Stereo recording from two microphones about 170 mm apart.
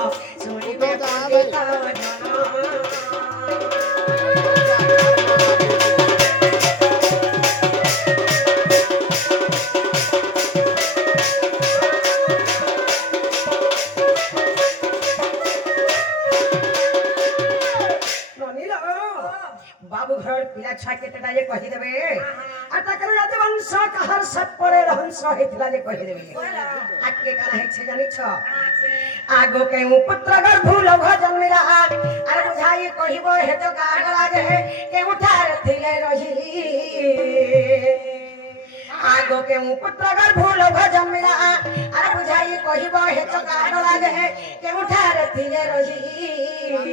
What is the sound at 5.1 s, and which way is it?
Music, 35° left (ahead or behind).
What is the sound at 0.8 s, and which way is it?
Music, 25° left (ahead or behind).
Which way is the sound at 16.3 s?
35° left (ahead or behind).